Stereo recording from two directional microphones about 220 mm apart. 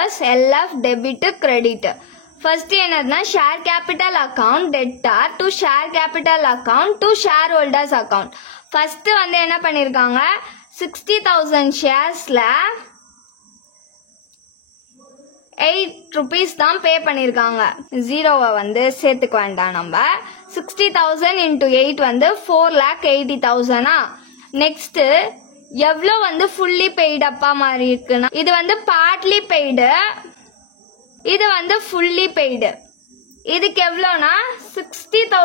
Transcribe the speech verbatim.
L F debit credit. First என்னதுன்னா share capital account debtor to share capital account to shareholders account. First வந்து என்ன பண்ணிருக்காங்க sixty thousand sharesல eight rupees தான் pay பண்ணிருக்காங்க. ஜீரோவை வந்து சேர்த்துக்க வேண்டாம் நம்ம. sixty thousand into eight வந்து four lakh eighty thousand. Next எவ்வளோ வந்து fully paid அப்பா மாதிரி இருக்குன்னா இது வந்து partly paid, இது வந்து fully paid. இதுக்கு எவ்வளோனா sixty thousand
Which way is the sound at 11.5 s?
35° left (ahead or behind).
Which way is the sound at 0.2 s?
30° left (ahead or behind).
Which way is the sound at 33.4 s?
25° left (ahead or behind).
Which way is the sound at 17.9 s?
25° left (ahead or behind).